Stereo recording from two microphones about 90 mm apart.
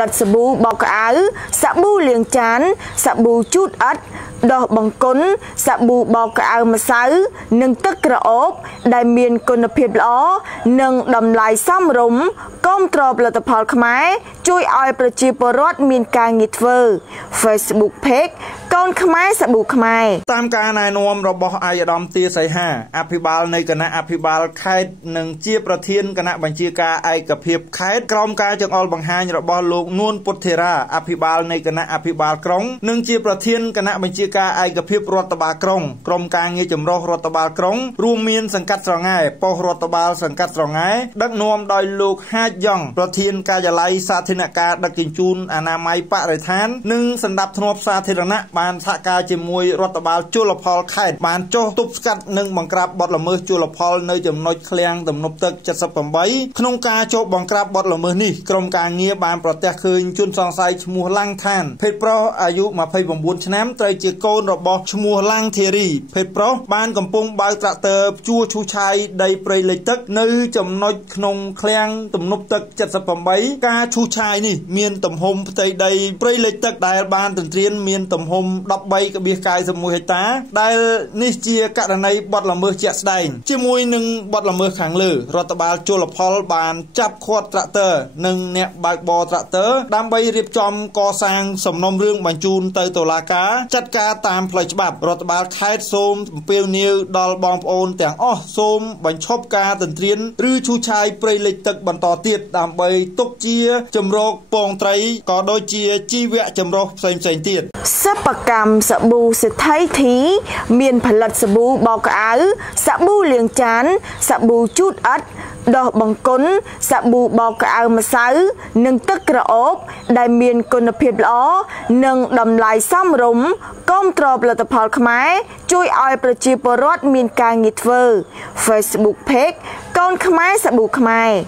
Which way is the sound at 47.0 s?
20° left (ahead or behind).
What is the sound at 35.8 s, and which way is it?
Speech, 20° left (ahead or behind).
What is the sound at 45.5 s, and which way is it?
Speech, 35° left (ahead or behind).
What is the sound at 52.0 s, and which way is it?
Speech, 40° left (ahead or behind).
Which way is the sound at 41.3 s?
15° left (ahead or behind).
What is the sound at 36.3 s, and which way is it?
Speech, 35° left (ahead or behind).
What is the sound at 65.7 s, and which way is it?
A man's voice, 45° left (ahead or behind).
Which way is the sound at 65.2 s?
50° left (ahead or behind).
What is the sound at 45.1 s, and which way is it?
Speech, 20° left (ahead or behind).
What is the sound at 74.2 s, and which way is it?
A man's voice, 50° left (ahead or behind).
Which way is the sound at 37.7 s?
15° left (ahead or behind).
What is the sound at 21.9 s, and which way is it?
Speech, 25° left (ahead or behind).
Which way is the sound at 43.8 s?
30° left (ahead or behind).